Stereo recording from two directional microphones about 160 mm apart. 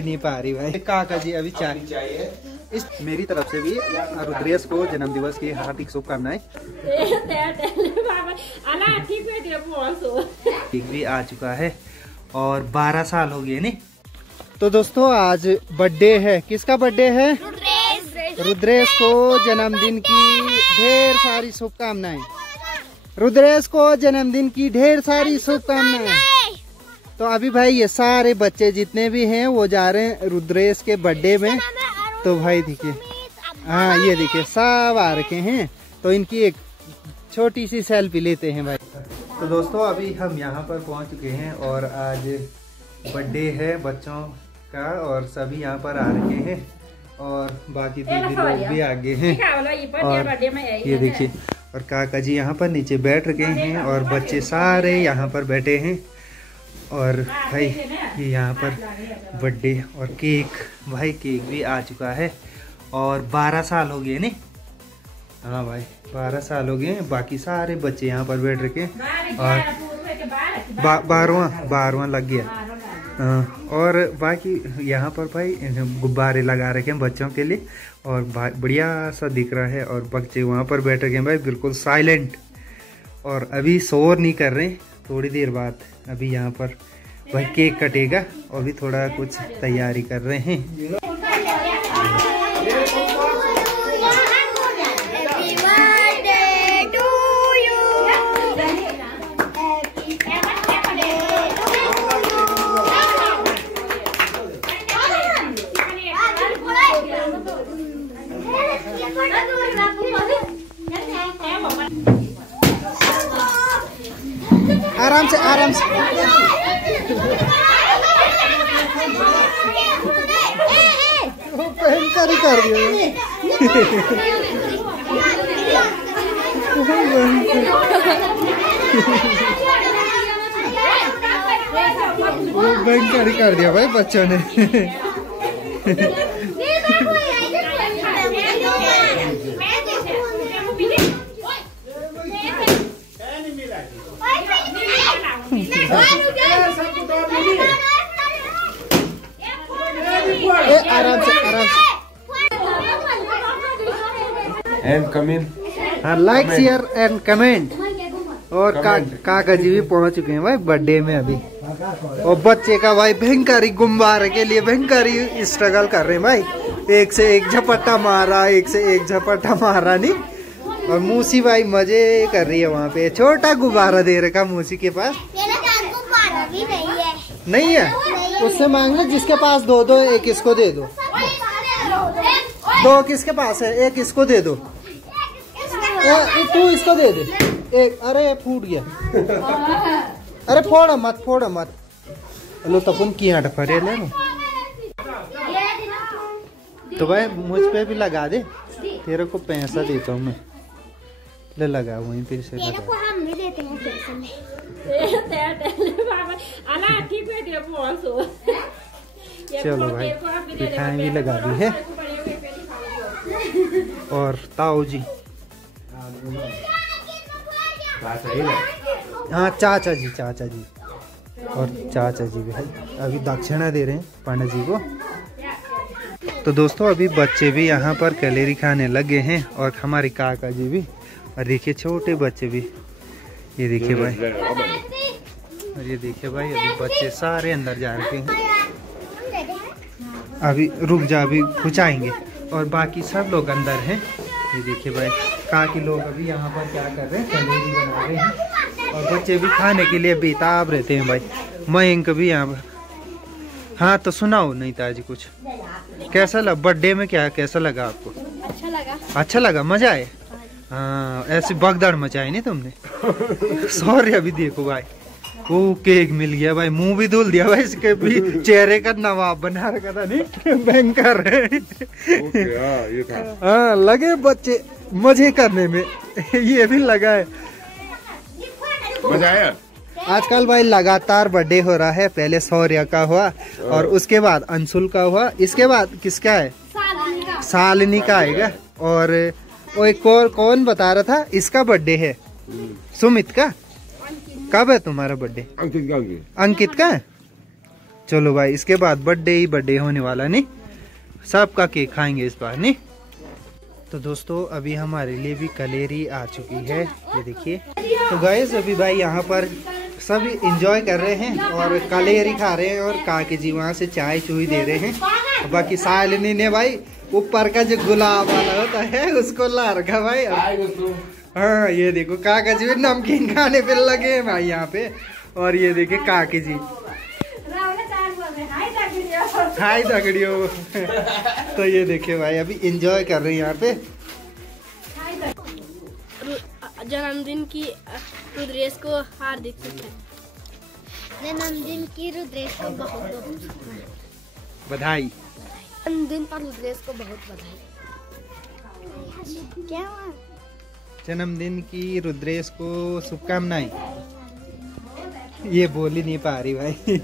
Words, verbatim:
नहीं पा रही भाई। काका जी अभी चाय चाहिए। इस मेरी तरफ से भी रुद्रेश को जन्म दिवस की हार्दिक शुभकामनाएं। केक भी आ चुका है और बारह साल हो गए नहीं। तो दोस्तों आज बर्थडे है, किसका बर्थडे है? रुद्रेश। रुद्रेश को जन्मदिन की ढेर सारी शुभकामनाएं। रुद्रेश को जन्मदिन की ढेर सारी शुभकामनाएं। तो अभी भाई ये सारे बच्चे जितने भी हैं वो जा रहे हैं रुद्रेश के बर्थडे में। तो भाई देखिए, हाँ ये देखिए सब आ रखे हैं। तो इनकी एक छोटी सी सेल्फी लेते हैं भाई। तो दोस्तों अभी हम यहाँ पर पहुँच चुके हैं और आज बर्थडे है बच्चों का और सभी यहाँ पर आ रखे हैं और बाकी दीदी लोग भी आगे हैं। और ये देखिए और काका जी यहाँ पर नीचे बैठ रखे हैं और बच्चे सारे यहाँ पर बैठे हैं। और भाई ये यहाँ पर बर्थडे और केक, भाई केक भी आ चुका है और बारह साल हो गए नहीं। हाँ भाई बारह साल हो गए। बाकी सारे बच्चे यहाँ पर बैठ रखे और बारहवां बारहवां लग गया। और बाकी यहाँ पर भाई गुब्बारे लगा रखे हैं बच्चों के लिए और बढ़िया सा दिख रहा है। और बच्चे वहाँ पर बैठ रखे हैं भाई बिल्कुल साइलेंट और अभी शोर नहीं कर रहे। थोड़ी देर बाद अभी यहाँ पर भाई केक कटेगा और भी थोड़ा कुछ तैयारी कर रहे हैं। आराम से आराम से भयंकर ही कर दिया। भयंकर ही कर दिया भाई बच्चों ने। आराम से आराम से and comment, like share and comment. और का, काका जी भी पहुंच चुके हैं भाई बर्थडे में अभी। और बच्चे का भाई भयंकर गुब्बारे के लिए भयंकर स्ट्रगल कर रहे हैं भाई। एक से एक झपट्टा मारा, एक से एक झपट्टा मारा नहीं। और मूसी भाई मजे कर रही है वहाँ पे। छोटा गुब्बारा दे रखा मूसी के पास। भी नहीं है, नहीं है? उससे मांग लो जिसके पास दो दो, एक इसको दे दो। दो किसके पास है? एक इसको दे दो। तू इसको दे दे एक। अरे फूट गया। अरे फोड़ मत फोड़ मत। लो तपन की यहाँ फरे ले तो भाई मुझ पे भी लगा दे, तेरे को पैसा देता हूँ मैं, ले लगा वहीं तेरे से लगा। को हम नहीं देते हैं पैसे में। चलो भाई मिठाई भी लगा दी है। और ताऊ जी, हाँ चाचा जी, चाचा जी और चाचा जी भी भाई अभी दक्षिणा दे रहे हैं पंडित जी को। तो दोस्तों अभी बच्चे भी यहाँ पर कलेरी खाने लगे हैं और हमारे काका जी भी, और देखिए छोटे बच्चे भी, ये देखिए भाई, और ये देखिए भाई अभी बच्चे सारे अंदर जा रहे हैं। अभी रुक जा, अभी कुछ आएंगे और बाकी सब लोग अंदर हैं। ये देखिए भाई काकी लोग अभी यहाँ पर क्या कर रहे हैं, कलेरी बना रहे हैं और बच्चे भी खाने के लिए बेताब रहते हैं भाई। मयंक भी यहाँ पर। हाँ तो सुनाओ नहीं ताजी कुछ, कैसा लगा बर्थडे में, क्या कैसा लगा आपको? अच्छा लगा। अच्छा लगा, मजा आए? हाँ ऐसे बगदड़ मचाई नहीं तुमने। सॉरी अभी देखो भाई वो केक मिल गया भाई, मुंह भी धुल दिया भाई, इसके भी चेहरे का नवाब बना रखा था नहीं, बैंकर है। ये था। हाँ लगे बच्चे मजे करने में, ये भी लगा है, मजा आया। आजकल भाई लगातार बर्थडे हो रहा है, पहले सौर्या का हुआ और उसके बाद अंशुल का हुआ, इसके बाद किसका है? शालिनी का आएगा। और वो एक और कौन बता रहा था इसका बर्थडे है? सुमित का। कब है तुम्हारा बर्थडे? अंकित का। अंकित का है? चलो भाई इसके बाद बर्थडे ही बर्थडे होने वाला नहीं, सबका केक खाएंगे इस बार नहीं। तो दोस्तों अभी हमारे लिए भी कलेरी आ चुकी है, ये देखिए। तो गाइस अभी भाई यहाँ पर सभी एंजॉय कर रहे हैं और कलेरी खा रहे हैं और काके जी वहाँ से चाय चूई दे रहे हैं। बाकी शालिनी ने भाई ऊपर का जो गुलाब वाला होता है उसको ला रखा भाई। हाँ ये देखो काका जी भी नमकीन खाने पे लगे हैं भाई यहाँ पे। और ये देखिए काके जी, हाय दगड़ियो। तो ये देखिए भाई अभी एंजॉय कर रहे हैं यहाँ पे। जन्मदिन की रुद्रेश को हार्दिक शुभकामनाएं। जन्मदिन की रुद्रेश को बहुत बहुत बधाई। जन्मदिन पर रुद्रेश को बहुत बधाई। क्या हुआ? जन्मदिन की रुद्रेश को शुभकामनाएं। ये बोल ही नहीं पा रही भाई।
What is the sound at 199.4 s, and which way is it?
A man's voice, 5° left (ahead or behind).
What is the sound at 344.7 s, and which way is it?
Speech, centre (ahead or behind).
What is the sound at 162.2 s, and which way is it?
Speech, centre (ahead or behind).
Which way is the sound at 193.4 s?
10° left (ahead or behind).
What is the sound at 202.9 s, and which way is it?
Children playing, 50° left (ahead or behind).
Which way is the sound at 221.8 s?
5° right (ahead or behind).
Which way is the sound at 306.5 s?
65° right (ahead or behind).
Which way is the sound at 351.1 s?
Centre (ahead or behind).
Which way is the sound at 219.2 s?
5° right (ahead or behind).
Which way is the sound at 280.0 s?
30° left (ahead or behind).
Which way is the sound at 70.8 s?
20° left (ahead or behind).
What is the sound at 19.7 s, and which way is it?
Speech, 5° right (ahead or behind).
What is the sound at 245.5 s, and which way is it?
Speech, 15° right (ahead or behind).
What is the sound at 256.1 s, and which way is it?
Speech, 5° left (ahead or behind).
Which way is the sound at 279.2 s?
50° left (ahead or behind).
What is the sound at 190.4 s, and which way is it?
Speech, 30° left (ahead or behind).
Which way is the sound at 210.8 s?
5° right (ahead or behind).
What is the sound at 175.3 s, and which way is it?
Children playing, 30° right (ahead or behind).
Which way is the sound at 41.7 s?
15° left (ahead or behind).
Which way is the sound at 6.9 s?
35° right (ahead or behind).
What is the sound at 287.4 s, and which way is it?
A man's voice, 20° left (ahead or behind).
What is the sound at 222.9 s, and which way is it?
Speech, 20° right (ahead or behind).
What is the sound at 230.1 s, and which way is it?
Speech, 10° right (ahead or behind).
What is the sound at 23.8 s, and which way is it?
Speech, 5° left (ahead or behind).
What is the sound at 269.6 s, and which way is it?
A man's voice, 15° left (ahead or behind).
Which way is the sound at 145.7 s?
55° left (ahead or behind).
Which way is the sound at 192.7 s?
40° left (ahead or behind).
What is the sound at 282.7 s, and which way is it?
A man's voice, 5° right (ahead or behind).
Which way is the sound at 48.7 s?
70° left (ahead or behind).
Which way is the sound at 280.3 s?
45° left (ahead or behind).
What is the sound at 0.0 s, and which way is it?
Speech, 5° left (ahead or behind).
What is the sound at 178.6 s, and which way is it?
A woman's voice, 35° left (ahead or behind).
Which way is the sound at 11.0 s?
Centre (ahead or behind).